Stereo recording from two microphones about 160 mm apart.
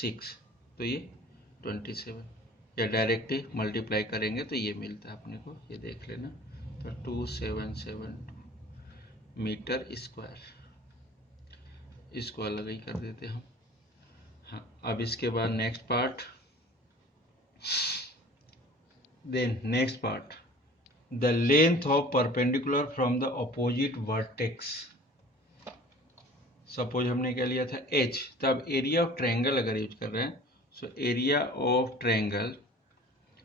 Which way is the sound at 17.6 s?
90° left.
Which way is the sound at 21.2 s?
65° left (ahead or behind).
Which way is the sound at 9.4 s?
90° left.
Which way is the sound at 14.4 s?
90° left.